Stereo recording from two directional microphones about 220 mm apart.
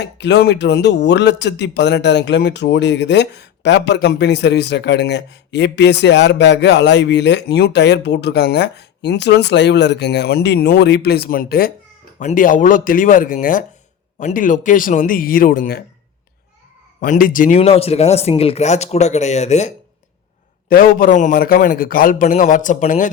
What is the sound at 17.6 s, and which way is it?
Speech, 25° left (ahead or behind).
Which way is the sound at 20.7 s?
40° left (ahead or behind).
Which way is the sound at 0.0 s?
50° left (ahead or behind).